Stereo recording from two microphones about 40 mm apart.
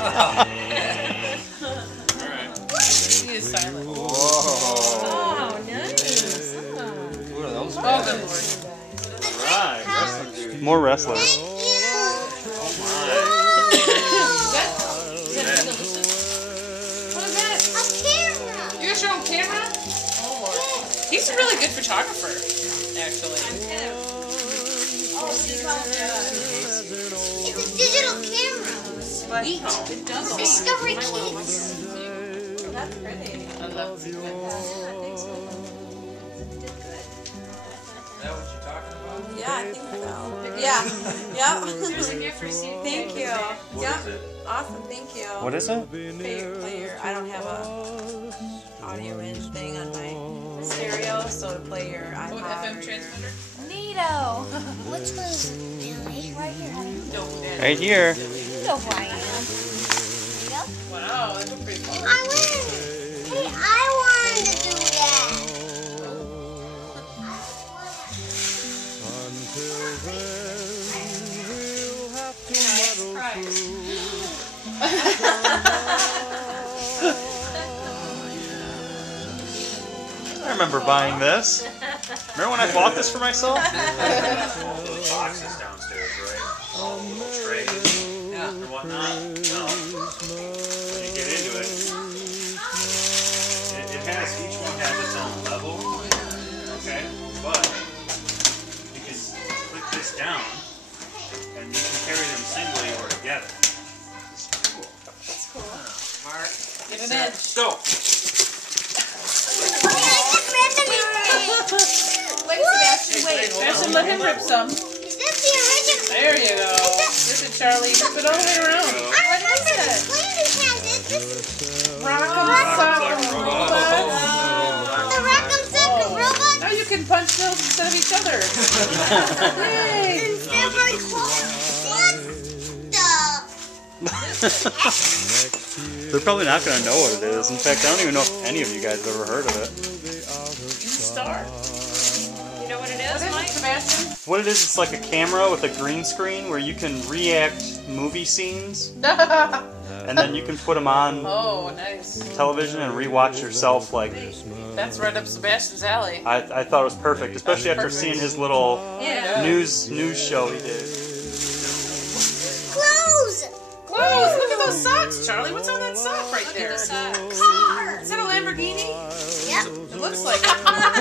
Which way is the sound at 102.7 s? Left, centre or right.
Centre.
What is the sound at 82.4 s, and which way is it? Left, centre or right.
Speech, centre.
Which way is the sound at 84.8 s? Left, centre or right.
Left.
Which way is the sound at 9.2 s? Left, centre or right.
Centre.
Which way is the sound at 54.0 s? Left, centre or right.
Centre.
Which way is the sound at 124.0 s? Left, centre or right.
Left.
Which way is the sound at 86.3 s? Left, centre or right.
Left.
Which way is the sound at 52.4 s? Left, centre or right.
Centre.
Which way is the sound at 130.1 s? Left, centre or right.
Centre.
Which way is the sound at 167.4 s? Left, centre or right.
Left.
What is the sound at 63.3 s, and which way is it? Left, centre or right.
Children playing, centre.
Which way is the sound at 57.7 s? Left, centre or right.
Centre.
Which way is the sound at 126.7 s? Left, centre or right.
Left.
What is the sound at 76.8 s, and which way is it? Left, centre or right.
Music, centre.